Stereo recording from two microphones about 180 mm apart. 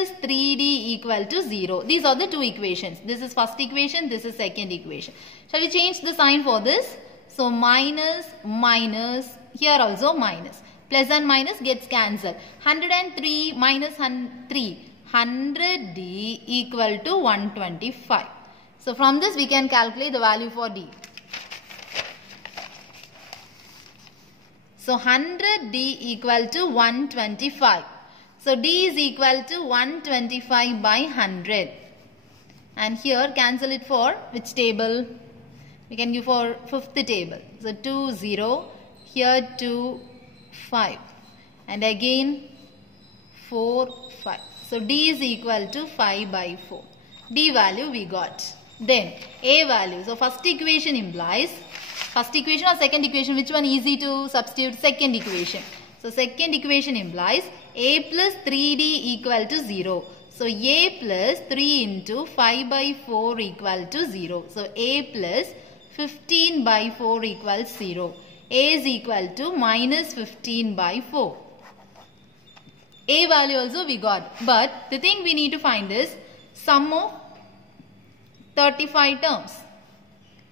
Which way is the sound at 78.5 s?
35° left (ahead or behind).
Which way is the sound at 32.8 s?
40° left (ahead or behind).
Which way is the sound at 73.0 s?
30° left (ahead or behind).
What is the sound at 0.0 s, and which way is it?
A woman's voice, 35° left (ahead or behind).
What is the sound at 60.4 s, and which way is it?
A woman's voice, 40° left (ahead or behind).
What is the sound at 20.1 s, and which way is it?
A woman's voice, 20° left (ahead or behind).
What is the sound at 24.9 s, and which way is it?
A woman's voice, 45° left (ahead or behind).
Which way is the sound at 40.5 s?
40° left (ahead or behind).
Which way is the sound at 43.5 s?
45° left (ahead or behind).